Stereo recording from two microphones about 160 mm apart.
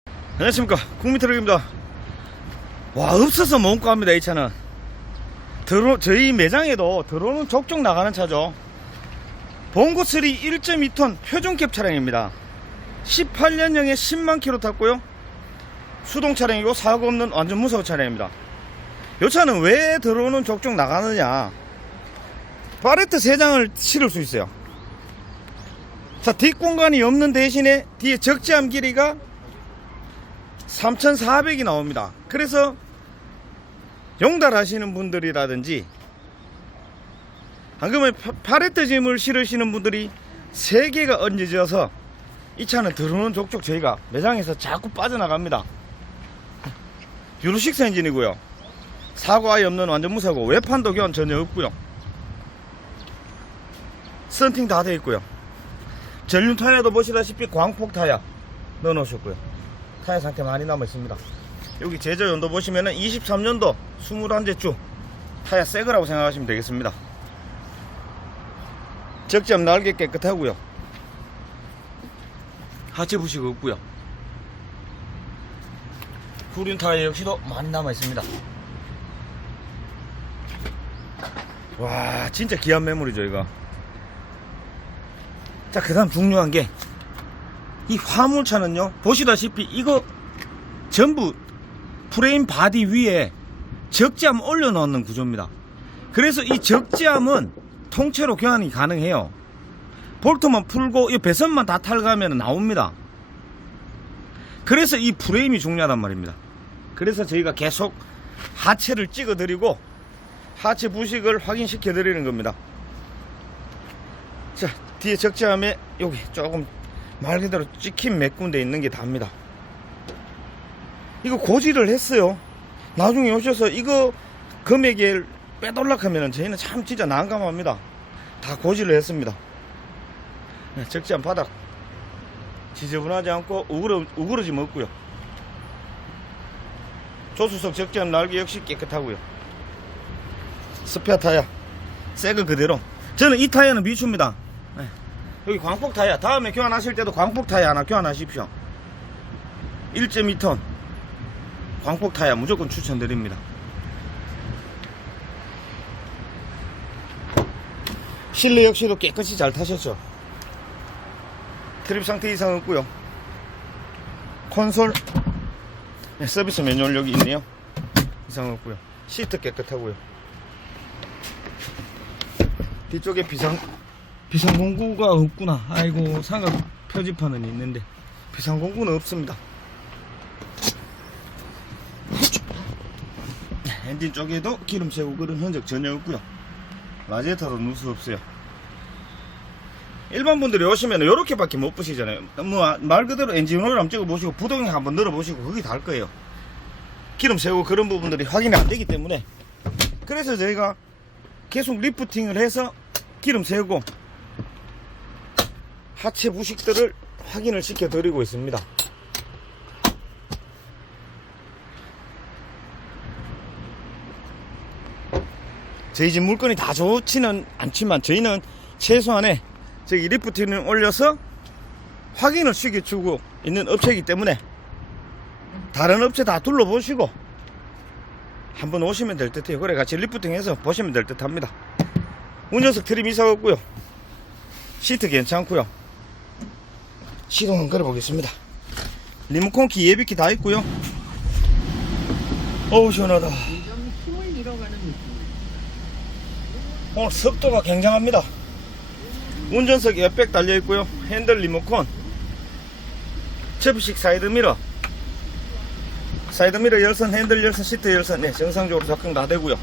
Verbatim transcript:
안녕하십니까, 국민트럭입니다. 와, 없어서 못 갑니다. 이 차는 들어, 저희 매장에도 들어오는 족족 나가는 차죠. 봉고 쓰리 일 점 이 톤 표준캡 차량입니다. 십팔 년형에 십만 킬로 탔고요. 수동 차량이고 사고 없는 완전 무사고 차량입니다. 이 차는 왜 들어오는 족족 나가느냐, 팔레트 세 장을 실을 수 있어요. 자, 뒷공간이 없는 대신에 뒤에 적재함 길이가 삼천사백이 나옵니다. 그래서 용달 하시는 분들이라든지 안 그러면 팔레트 짐을 실으시는 분들이 세 개가 얹어져서 이 차는 들어오는 족족 저희가 매장에서 자꾸 빠져나갑니다. 유로 육 엔진이고요. 사고 아예 없는 완전 무사고, 외판도 교환 전혀 없고요. 썬팅 다 되어 있고요. 전륜 타이어도 보시다시피 광폭 타이어 넣어 놓으셨고요. 타이어 상태 많이 남아 있습니다. 여기 제조 연도 보시면은 이십삼 년도 이십일 제주 타이어 새 거라고 생각하시면 되겠습니다. 적재함 날개 깨끗하고요. 하체 부식 없고요. 후륜 타이어 역시도 많이 남아 있습니다. 와, 진짜 귀한 매물이죠 이거. 자, 그 다음 중요한 게 이 화물차는요, 보시다시피 이거 전부 프레임 바디 위에 적재함 올려 넣는 구조입니다. 그래서 이 적재함은 통째로 교환이 가능해요. 볼트만 풀고 이 배선만 다 탈가면 나옵니다. 그래서 이 프레임이 중요하단 말입니다. 그래서 저희가 계속 하체를 찍어 드리고 하체 부식을 확인시켜 드리는 겁니다. 자, 뒤에 적재함에 여기 조금 말 그대로 찍힌 몇 군데 있는 게 답니다. 이거 고지를 했어요. 나중에 오셔서 이거 금액을 빼돌락 하면은 저희는 참 진짜 난감합니다. 다 고지를 했습니다. 네, 적재함 바닥 지저분하지 않고 우그러, 우그러짐 없고요. 조수석 적재함 날개 역시 깨끗하고요. 스페어 타이어 새거 그대로. 저는 이 타이어는 미추입니다. 네. 여기 광폭 타이어, 다음에 교환하실 때도 광폭 타이어 하나 교환하십시오. 일 점 이 톤 광폭 타이어 무조건 추천드립니다. 실내 역시도 깨끗이 잘 타셨죠. 트립 상태 이상 없고요. 콘솔, 네, 서비스 매뉴얼 여기 있네요. 이상 없고요. 시트 깨끗하고요. 뒤쪽에 비상 비상공구가 없구나. 아이고, 상가 표지판은 있는데 비상공구는 없습니다. 엔진 쪽에도 기름 채우고 그런 흔적 전혀 없고요. 라디에이터도 누수 없어요. 일반 분들이 오시면 이렇게 밖에 못 보시잖아요. 뭐 말 그대로 엔진오일 한번 찍어 보시고 부동액 한번 늘어 보시고 거기 다 할 거예요. 기름 채우고 그런 부분들이 확인이 안 되기 때문에, 그래서 저희가 계속 리프팅을 해서 기름 세우고 하체 부식들을 확인을 시켜 드리고 있습니다. 저희 집 물건이 다 좋지는 않지만 저희는 최소한의 저기 리프팅을 올려서 확인을 시켜주고 있는 업체이기 때문에 다른 업체 다 둘러보시고 한번 오시면 될 듯해요. 그래 같이 리프팅해서 보시면 될 듯합니다. 운전석 트림 이상 없고요. 시트 괜찮고요. 시동은 걸어보겠습니다. 리모컨 키, 예비키 다 있고요. 어우 시원하다. 힘을 잃어가는 느낌. 오늘 습도가 굉장합니다. 운전석 에어백 달려있고요. 핸들 리모컨, 접이식 사이드미러, 사이드미러 열선, 핸들 열선, 시트 열선, 네, 정상적으로 작동 다 되고요.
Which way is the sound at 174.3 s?
50° left (ahead or behind).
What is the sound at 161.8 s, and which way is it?
A man's voice, 10° left (ahead or behind).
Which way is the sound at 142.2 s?
5° left (ahead or behind).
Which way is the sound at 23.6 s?
30° left (ahead or behind).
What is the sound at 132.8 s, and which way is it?
Speech, 5° right (ahead or behind).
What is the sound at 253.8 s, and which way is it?
Speech, 10° left (ahead or behind).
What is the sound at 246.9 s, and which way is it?
Speech, 45° left (ahead or behind).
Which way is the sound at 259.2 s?
35° left (ahead or behind).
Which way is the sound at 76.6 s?
5° right (ahead or behind).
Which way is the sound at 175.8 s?
30° left (ahead or behind).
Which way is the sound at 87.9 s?
15° left (ahead or behind).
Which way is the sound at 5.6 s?
5° left (ahead or behind).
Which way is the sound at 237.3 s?
45° left (ahead or behind).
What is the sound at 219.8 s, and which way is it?
Speech, 20° left (ahead or behind).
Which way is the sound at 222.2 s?
20° left (ahead or behind).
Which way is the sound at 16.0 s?
5° left (ahead or behind).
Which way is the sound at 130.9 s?
Centre (ahead or behind).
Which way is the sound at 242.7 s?
45° left (ahead or behind).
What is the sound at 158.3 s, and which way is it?
Speech, 50° left (ahead or behind).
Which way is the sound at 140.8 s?
5° left (ahead or behind).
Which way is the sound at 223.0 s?
35° left (ahead or behind).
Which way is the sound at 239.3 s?
35° left (ahead or behind).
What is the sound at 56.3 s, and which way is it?
Speech, 5° right (ahead or behind).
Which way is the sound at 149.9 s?
10° left (ahead or behind).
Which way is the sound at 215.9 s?
25° left (ahead or behind).